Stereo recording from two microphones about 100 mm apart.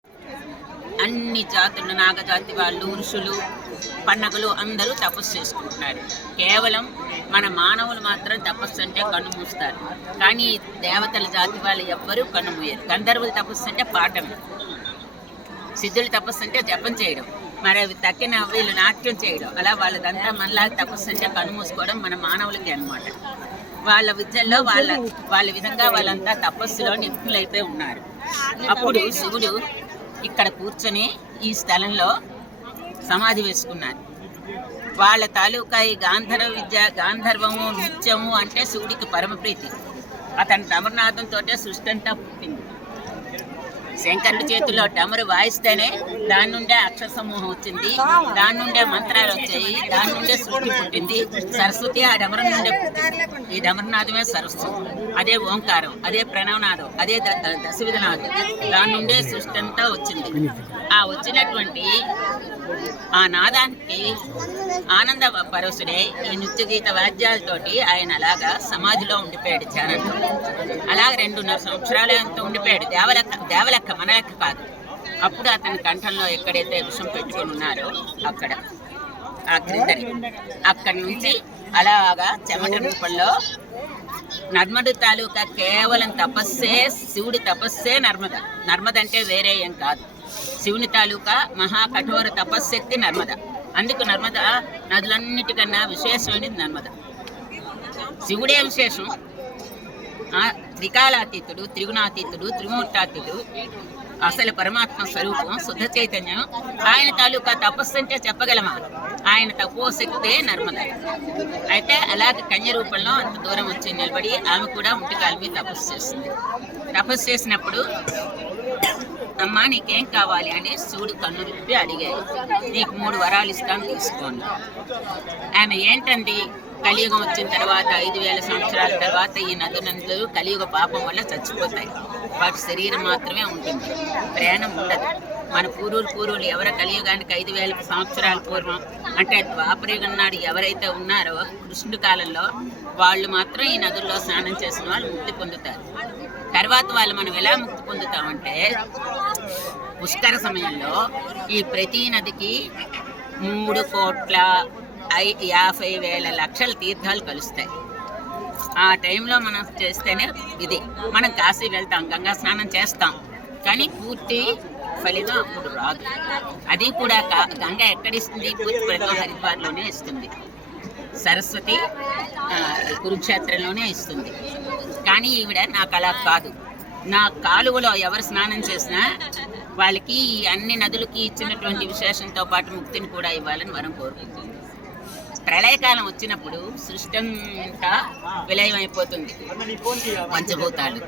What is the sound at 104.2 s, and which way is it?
A woman's voice, centre (ahead or behind).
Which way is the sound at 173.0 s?
10° right (ahead or behind).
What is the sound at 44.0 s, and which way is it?
A man's voice, 20° left (ahead or behind).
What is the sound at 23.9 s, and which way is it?
A man's voice, 20° left (ahead or behind).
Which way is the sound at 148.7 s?
30° left (ahead or behind).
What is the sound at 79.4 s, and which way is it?
A man's voice, 20° left (ahead or behind).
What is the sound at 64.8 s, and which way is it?
A man's voice, 20° left (ahead or behind).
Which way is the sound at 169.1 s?
10° right (ahead or behind).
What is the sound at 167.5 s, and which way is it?
A woman's voice, 15° right (ahead or behind).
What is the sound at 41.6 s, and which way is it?
A woman's voice, 5° left (ahead or behind).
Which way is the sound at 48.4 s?
30° left (ahead or behind).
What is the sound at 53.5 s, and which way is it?
A woman's voice, 10° left (ahead or behind).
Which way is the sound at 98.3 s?
5° left (ahead or behind).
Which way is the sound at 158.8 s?
10° right (ahead or behind).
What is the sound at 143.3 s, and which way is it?
Speech, centre (ahead or behind).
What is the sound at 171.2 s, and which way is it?
A woman's voice, 15° right (ahead or behind).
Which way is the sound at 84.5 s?
20° left (ahead or behind).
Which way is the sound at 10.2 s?
10° left (ahead or behind).